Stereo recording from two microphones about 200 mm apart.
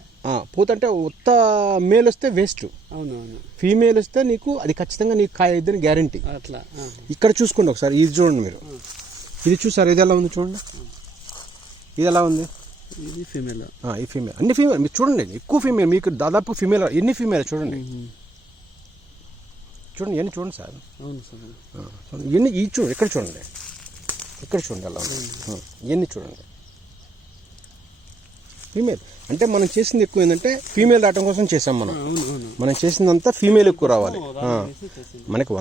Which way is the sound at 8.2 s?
35° right (ahead or behind).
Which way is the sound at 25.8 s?
5° right (ahead or behind).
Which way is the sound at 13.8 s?
15° right (ahead or behind).